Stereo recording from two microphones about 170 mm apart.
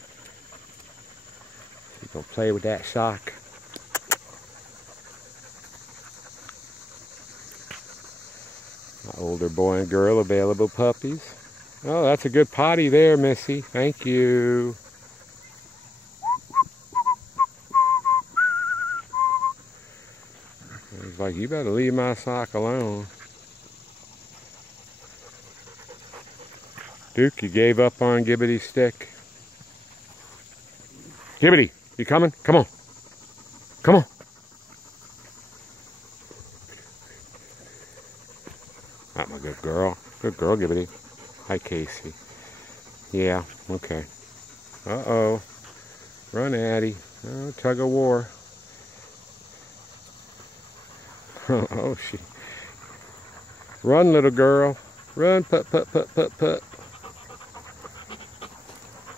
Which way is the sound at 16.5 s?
15° left (ahead or behind).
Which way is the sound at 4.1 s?
20° left (ahead or behind).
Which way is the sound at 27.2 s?
15° left (ahead or behind).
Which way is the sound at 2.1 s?
15° left (ahead or behind).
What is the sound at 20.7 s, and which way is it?
Speech, 15° left (ahead or behind).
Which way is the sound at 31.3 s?
20° left (ahead or behind).